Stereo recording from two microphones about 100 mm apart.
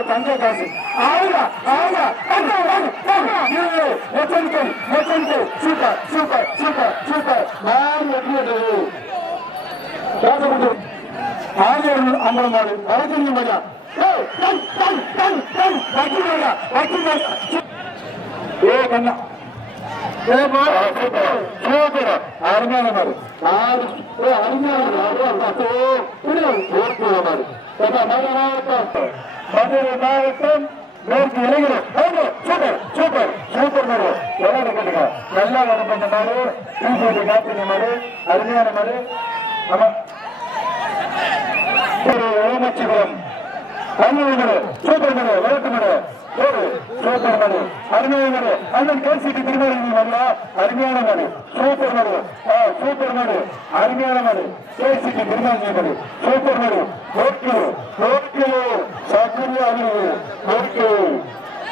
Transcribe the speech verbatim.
Tanda kasi. Aura, aura, tanda, tanda, tanda. Yo, yo, open go, open go. Super, super, super, super. Bari ekliye do. Tanda kudu. Aage amra madu. Aage maja. Hey, tan, tan, tan, tan. Baki maja, baki maja. Hey, kanna. Hey, boy. Super. Armana madu. Ar, hey, armana madu. Uru, uru madu. Tanda madu madu. Madurai மாவட்டம் மேற்கு இளைஞர் super super super மாடு எல்லாம் கட்டுங்க நல்லா வரும் பண்ண மாடு டிஷர்ட் காப்பிங்க மாடு அருமையான மாடு ஆமா ஒரு ஓமச்சிபுரம் அருமையான மாடு சூப்பர் மாடு விளக்கு மாடு ஒரு சூப்பர் மாடு அருமையான மாடு அண்ணன் கேசிக்கு திருமணம் வரலா அருமையான மாடு சூப்பர் மாடு சூப்பர் மாடு அருமையான மாடு கேசிக்கு திருமணம் மாடு சூப்பர் மாடு ஓகே ஓகே சாக்குரியா ஓகே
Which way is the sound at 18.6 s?
15° left (ahead or behind).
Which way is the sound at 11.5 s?
25° left (ahead or behind).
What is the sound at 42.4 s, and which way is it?
Vehicle, 10° left (ahead or behind).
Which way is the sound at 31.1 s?
15° left (ahead or behind).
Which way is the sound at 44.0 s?
15° left (ahead or behind).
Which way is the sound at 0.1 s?
20° left (ahead or behind).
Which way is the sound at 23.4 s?
45° left (ahead or behind).